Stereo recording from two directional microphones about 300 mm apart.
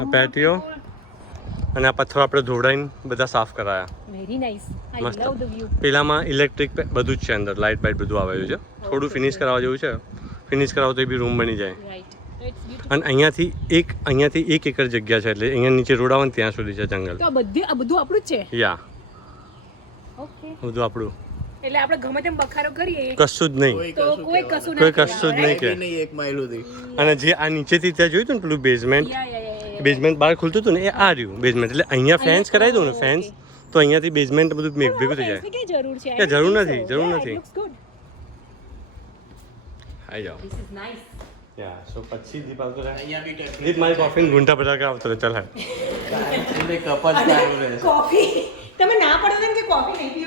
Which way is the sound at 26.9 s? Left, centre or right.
Centre.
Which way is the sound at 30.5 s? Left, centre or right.
Centre.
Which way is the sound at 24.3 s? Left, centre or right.
Right.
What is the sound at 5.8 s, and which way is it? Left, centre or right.
Speech, centre.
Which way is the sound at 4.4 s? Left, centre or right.
Left.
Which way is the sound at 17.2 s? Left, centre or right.
Left.